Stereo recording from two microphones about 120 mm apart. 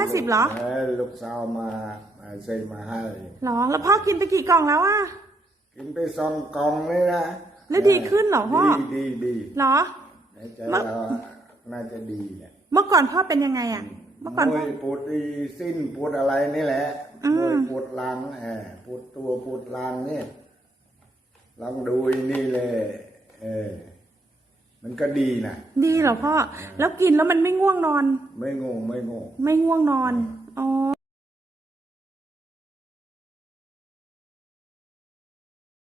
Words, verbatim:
ห้าสิบเหรอลูกสาวมาใส่มาให้หรอแล้วพ่อกินไปกี่กล่องแล้วอ่ะกินไปสองกล่องเลยนะแล้วดีขึ้นเหรอพ่อดีดีดีเหรอเมื่อน่าจะดีเนี่ยเมื่อก่อนพ่อเป็นยังไงอ่ะเมื่อก่อนพ่อปวดสิ้นปวดอะไรนี่แหละปวดหลังแอบปวดตัวปวดหลังนี่ลองดูนี่เลยเออมันก็ดีนะดีเหรอพ่อแล้วกินแล้วมันไม่ง่วงนอนไม่ง่วงไม่ง่วงไม่ง่วงนอนอ๋อ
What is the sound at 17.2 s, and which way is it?
A woman's voice, 25° right (ahead or behind).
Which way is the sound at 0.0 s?
25° right (ahead or behind).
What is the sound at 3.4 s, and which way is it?
A woman's voice, 25° right (ahead or behind).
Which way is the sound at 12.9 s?
30° right (ahead or behind).